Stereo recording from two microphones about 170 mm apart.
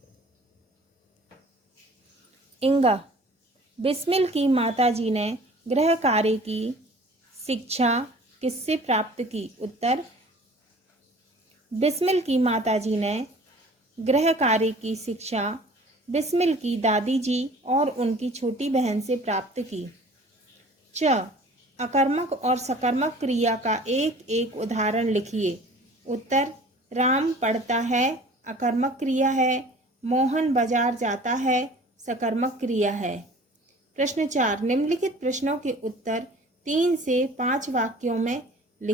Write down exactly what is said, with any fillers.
इंगा। बिस्मिल की माताजी ने गृह कार्य की शिक्षा किससे प्राप्त की? उत्तर, बिस्मिल की माताजी ने गृह कार्य की शिक्षा बिस्मिल की दादी जी और उनकी छोटी बहन से प्राप्त की। च, अकर्मक और सकर्मक क्रिया का एक एक उदाहरण लिखिए। उत्तर, राम पढ़ता है अकर्मक क्रिया है, मोहन बाजार जाता है सकर्मक क्रिया है। प्रश्न चार, निम्नलिखित प्रश्नों के उत्तर तीन से पाँच वाक्यों में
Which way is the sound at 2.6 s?
35° right (ahead or behind).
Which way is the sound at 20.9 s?
40° right (ahead or behind).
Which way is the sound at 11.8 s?
40° right (ahead or behind).